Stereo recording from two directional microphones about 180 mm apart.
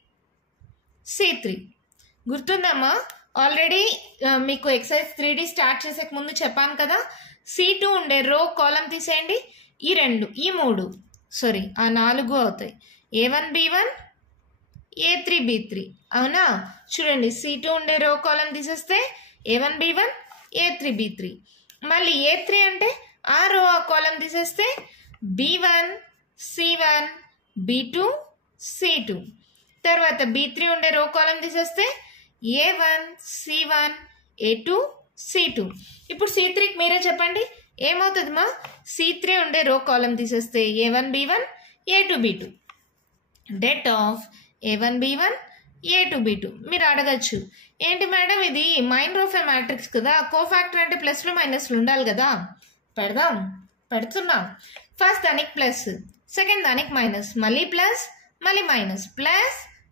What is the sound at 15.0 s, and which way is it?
A woman's voice, 45° left (ahead or behind).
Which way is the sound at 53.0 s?
30° left (ahead or behind).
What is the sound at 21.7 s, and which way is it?
A woman's voice, 40° left (ahead or behind).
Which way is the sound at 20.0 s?
40° left (ahead or behind).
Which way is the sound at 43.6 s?
45° left (ahead or behind).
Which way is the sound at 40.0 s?
45° left (ahead or behind).